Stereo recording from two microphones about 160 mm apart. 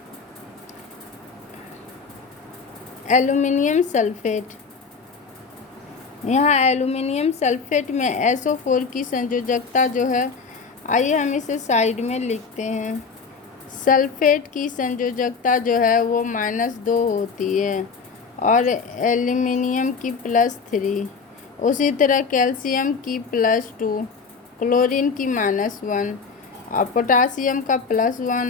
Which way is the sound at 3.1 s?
50° left (ahead or behind).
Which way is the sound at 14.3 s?
55° left (ahead or behind).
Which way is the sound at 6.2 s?
45° left (ahead or behind).